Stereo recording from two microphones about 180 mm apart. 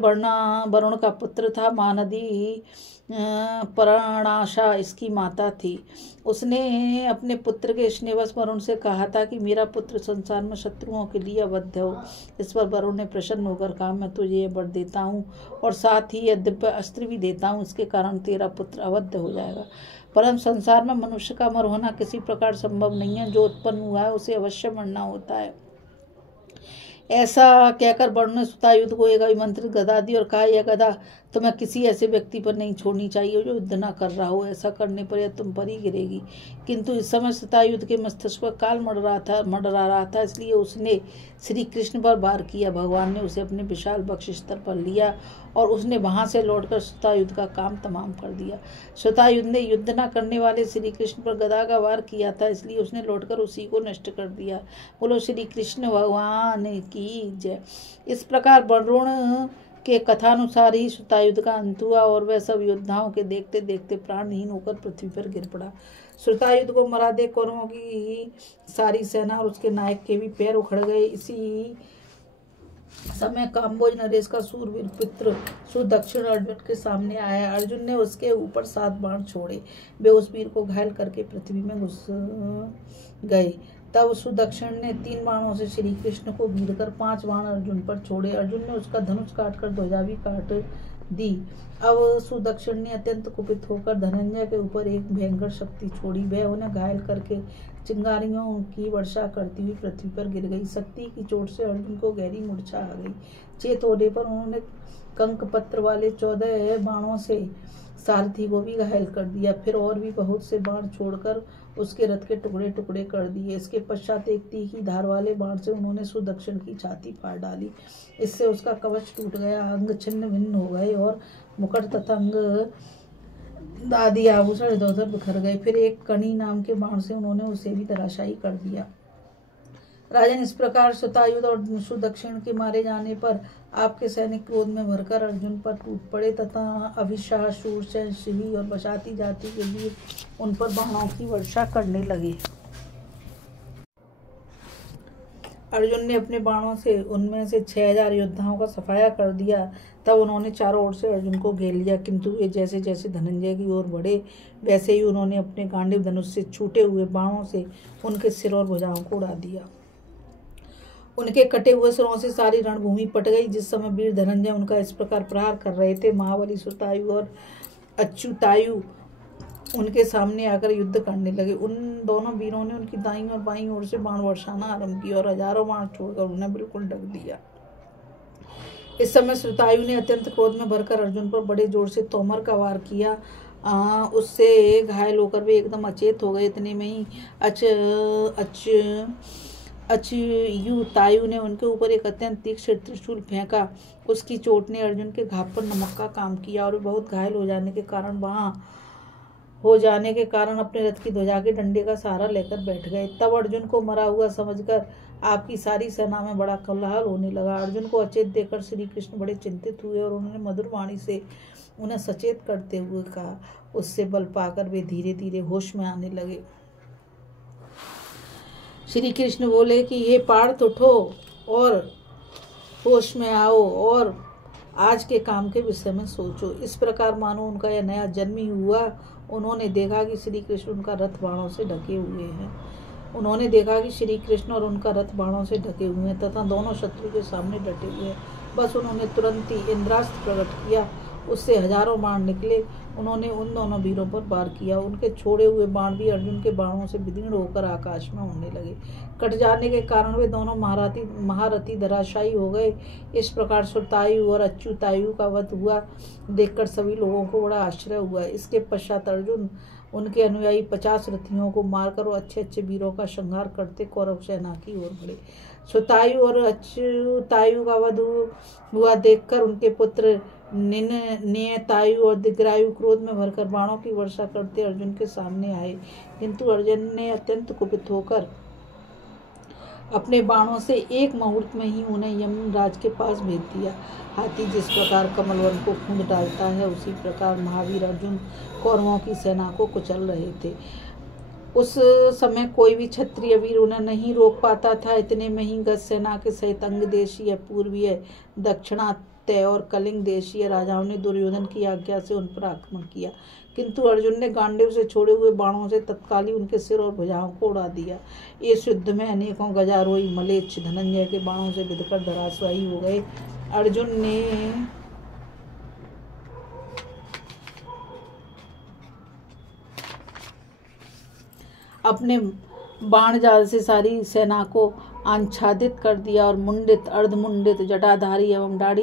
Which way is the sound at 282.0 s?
35° left (ahead or behind).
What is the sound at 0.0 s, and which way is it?
Speech, 35° left (ahead or behind).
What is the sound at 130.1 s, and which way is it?
Speech, 50° left (ahead or behind).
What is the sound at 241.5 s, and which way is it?
A woman's voice, 40° left (ahead or behind).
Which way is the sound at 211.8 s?
35° left (ahead or behind).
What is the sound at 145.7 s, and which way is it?
A woman's voice, 45° left (ahead or behind).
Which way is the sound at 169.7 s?
40° left (ahead or behind).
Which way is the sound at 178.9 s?
40° left (ahead or behind).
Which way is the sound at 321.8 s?
30° left (ahead or behind).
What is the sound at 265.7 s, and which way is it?
A woman's voice, 35° left (ahead or behind).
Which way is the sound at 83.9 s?
55° left (ahead or behind).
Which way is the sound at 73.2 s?
50° left (ahead or behind).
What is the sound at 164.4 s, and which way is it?
A woman's voice, 40° left (ahead or behind).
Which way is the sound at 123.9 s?
50° left (ahead or behind).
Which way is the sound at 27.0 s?
40° left (ahead or behind).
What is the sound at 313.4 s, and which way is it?
A woman's voice, 35° left (ahead or behind).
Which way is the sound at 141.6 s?
5° left (ahead or behind).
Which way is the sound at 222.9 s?
35° left (ahead or behind).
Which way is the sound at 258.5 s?
35° left (ahead or behind).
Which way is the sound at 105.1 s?
50° left (ahead or behind).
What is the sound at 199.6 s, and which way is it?
A woman's voice, 35° left (ahead or behind).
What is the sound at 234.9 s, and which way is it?
A woman's voice, 40° left (ahead or behind).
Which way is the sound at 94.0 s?
55° left (ahead or behind).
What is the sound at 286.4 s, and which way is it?
A woman's voice, 40° left (ahead or behind).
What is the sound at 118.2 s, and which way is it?
Speech, 55° left (ahead or behind).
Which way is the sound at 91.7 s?
55° left (ahead or behind).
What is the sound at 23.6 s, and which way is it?
Speech, 40° left (ahead or behind).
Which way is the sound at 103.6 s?
55° left (ahead or behind).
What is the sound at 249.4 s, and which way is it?
A woman's voice, 40° left (ahead or behind).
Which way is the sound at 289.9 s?
40° left (ahead or behind).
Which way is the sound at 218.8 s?
30° left (ahead or behind).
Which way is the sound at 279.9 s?
35° left (ahead or behind).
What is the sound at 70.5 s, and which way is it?
Speech, 40° left (ahead or behind).